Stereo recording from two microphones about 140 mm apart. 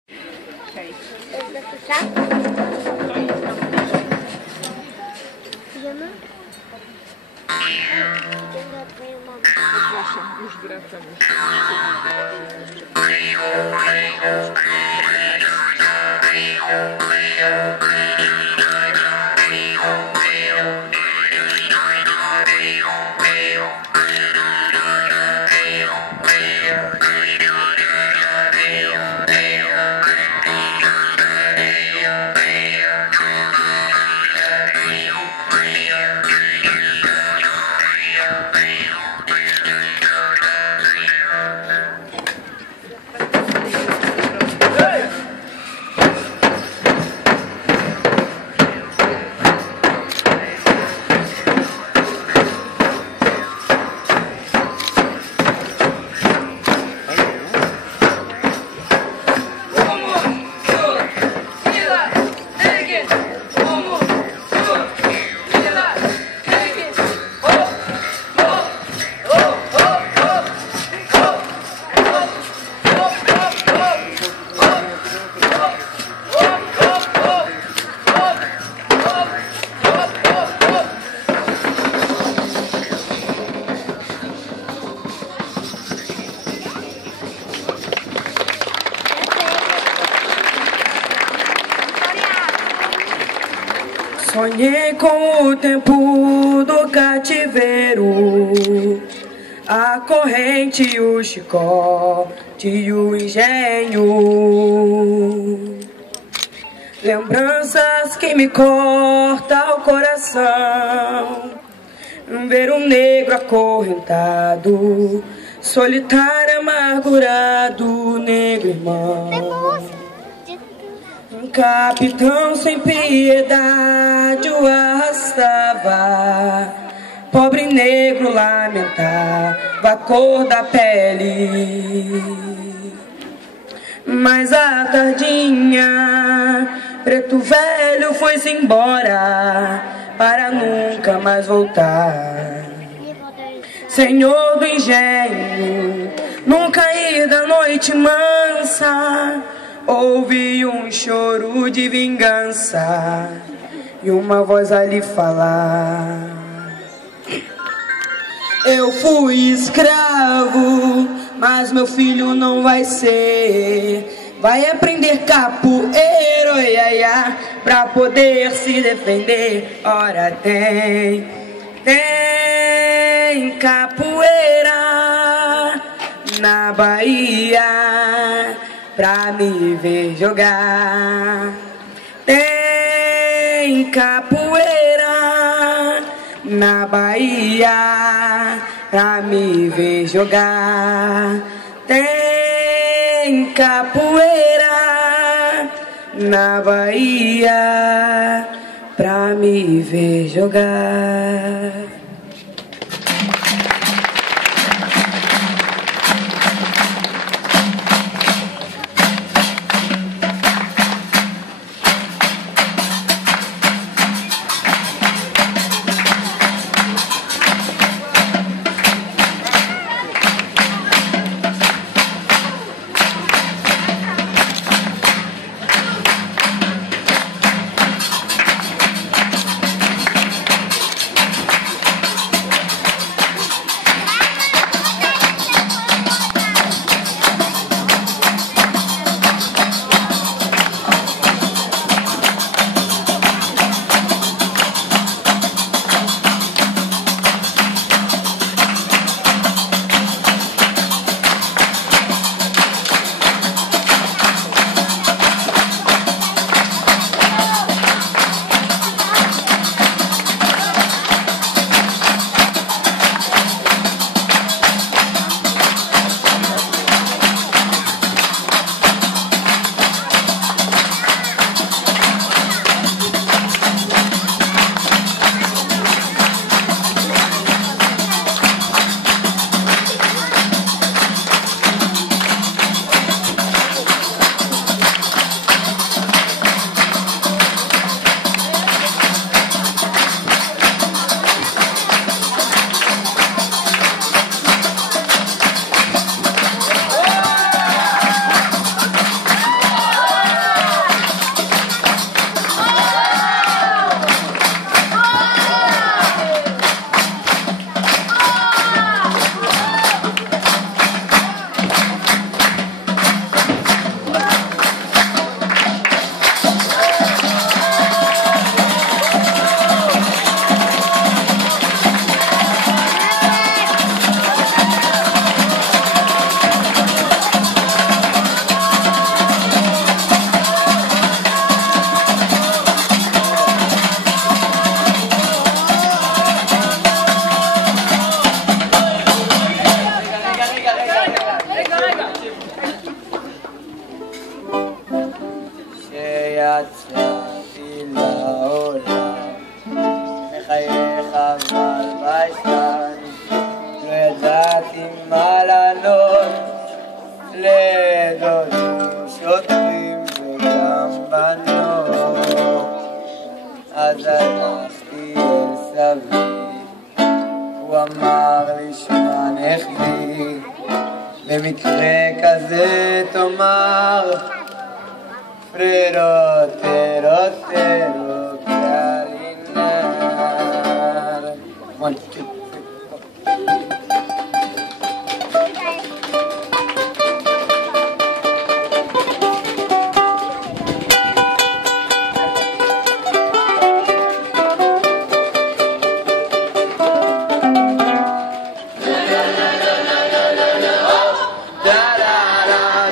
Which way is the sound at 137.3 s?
30° right (ahead or behind).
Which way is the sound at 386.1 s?
35° right (ahead or behind).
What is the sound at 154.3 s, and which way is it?
Speech, 20° right (ahead or behind).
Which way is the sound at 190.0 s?
45° right (ahead or behind).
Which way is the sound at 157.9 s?
25° right (ahead or behind).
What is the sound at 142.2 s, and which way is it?
Music, 30° right (ahead or behind).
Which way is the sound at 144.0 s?
35° right (ahead or behind).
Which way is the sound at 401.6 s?
35° right (ahead or behind).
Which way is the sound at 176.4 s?
50° right (ahead or behind).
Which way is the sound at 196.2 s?
45° right (ahead or behind).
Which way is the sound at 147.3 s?
30° right (ahead or behind).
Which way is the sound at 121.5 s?
50° right (ahead or behind).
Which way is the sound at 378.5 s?
30° right (ahead or behind).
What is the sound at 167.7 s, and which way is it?
Speech, 35° right (ahead or behind).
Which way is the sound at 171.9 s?
65° right (ahead or behind).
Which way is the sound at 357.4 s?
45° right (ahead or behind).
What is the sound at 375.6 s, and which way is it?
Speech, 30° right (ahead or behind).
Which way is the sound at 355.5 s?
45° right (ahead or behind).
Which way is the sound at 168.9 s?
40° right (ahead or behind).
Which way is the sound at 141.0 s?
30° right (ahead or behind).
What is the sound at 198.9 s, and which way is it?
Mantra, 50° right (ahead or behind).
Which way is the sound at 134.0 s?
35° right (ahead or behind).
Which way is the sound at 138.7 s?
25° right (ahead or behind).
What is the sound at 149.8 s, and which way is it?
Speech, 30° right (ahead or behind).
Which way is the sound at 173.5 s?
55° right (ahead or behind).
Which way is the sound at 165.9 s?
25° right (ahead or behind).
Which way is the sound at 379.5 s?
30° right (ahead or behind).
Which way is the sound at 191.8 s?
50° right (ahead or behind).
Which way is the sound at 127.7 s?
55° right (ahead or behind).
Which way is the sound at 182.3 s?
60° right (ahead or behind).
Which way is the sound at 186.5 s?
50° right (ahead or behind).